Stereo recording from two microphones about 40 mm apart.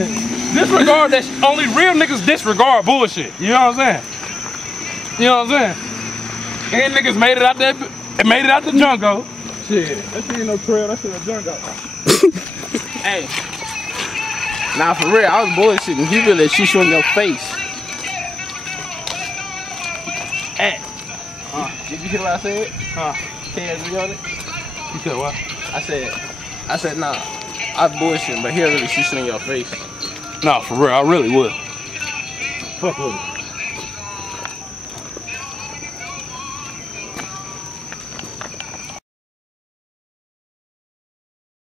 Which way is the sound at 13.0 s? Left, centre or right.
Centre.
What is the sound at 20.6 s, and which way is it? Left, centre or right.
Speech, centre.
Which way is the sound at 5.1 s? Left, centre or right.
Centre.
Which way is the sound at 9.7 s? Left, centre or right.
Left.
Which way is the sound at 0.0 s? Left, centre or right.
Centre.